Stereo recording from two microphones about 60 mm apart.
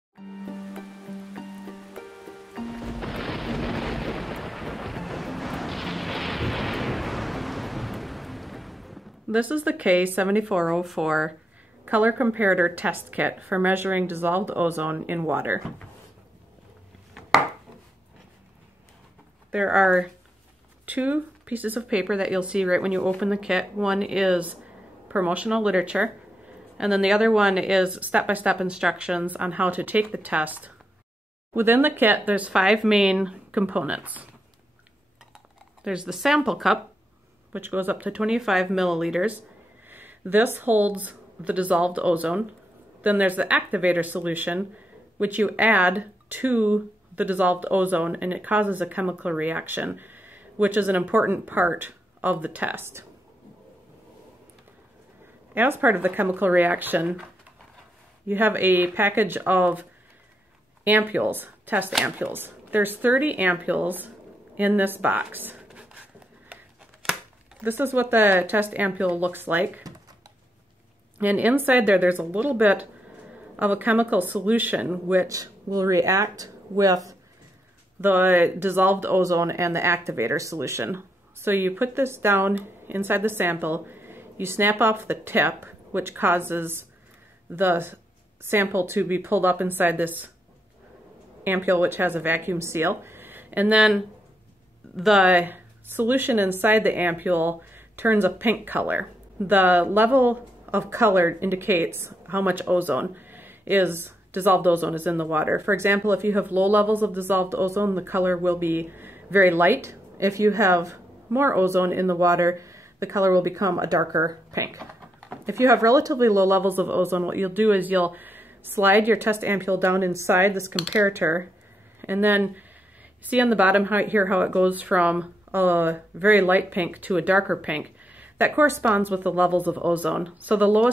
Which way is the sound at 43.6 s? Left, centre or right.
Right.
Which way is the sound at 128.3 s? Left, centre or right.
Right.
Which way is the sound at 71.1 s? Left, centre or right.
Right.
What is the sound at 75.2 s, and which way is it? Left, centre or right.
Speech, right.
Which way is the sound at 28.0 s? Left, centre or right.
Right.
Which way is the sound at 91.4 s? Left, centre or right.
Right.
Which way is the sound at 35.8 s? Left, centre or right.
Centre.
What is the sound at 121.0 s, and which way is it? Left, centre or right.
Speech, right.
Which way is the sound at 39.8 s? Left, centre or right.
Right.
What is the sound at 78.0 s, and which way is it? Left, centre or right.
Speech, right.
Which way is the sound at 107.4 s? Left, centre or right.
Right.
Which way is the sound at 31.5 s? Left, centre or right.
Right.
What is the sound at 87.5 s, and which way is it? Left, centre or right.
A woman's voice, right.